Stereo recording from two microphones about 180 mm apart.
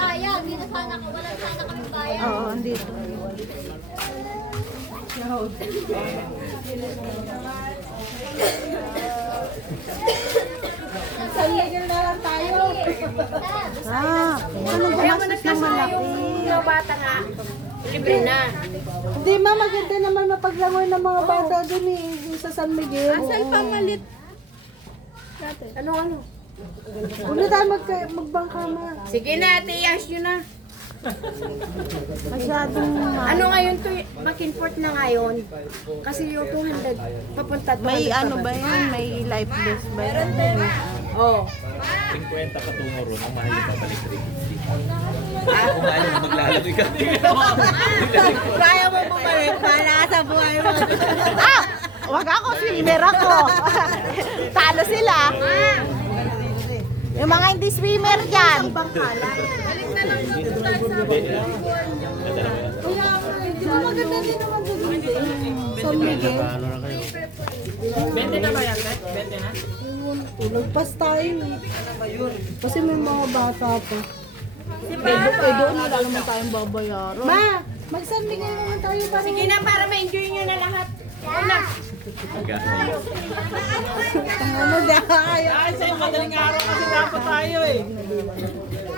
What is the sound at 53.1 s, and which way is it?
Speech, 60° right (ahead or behind).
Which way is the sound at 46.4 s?
65° left (ahead or behind).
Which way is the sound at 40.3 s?
30° right (ahead or behind).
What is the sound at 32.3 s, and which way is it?
Speech, 15° right (ahead or behind).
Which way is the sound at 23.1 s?
50° left (ahead or behind).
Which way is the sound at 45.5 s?
25° left (ahead or behind).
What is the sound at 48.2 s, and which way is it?
Speech, 55° right (ahead or behind).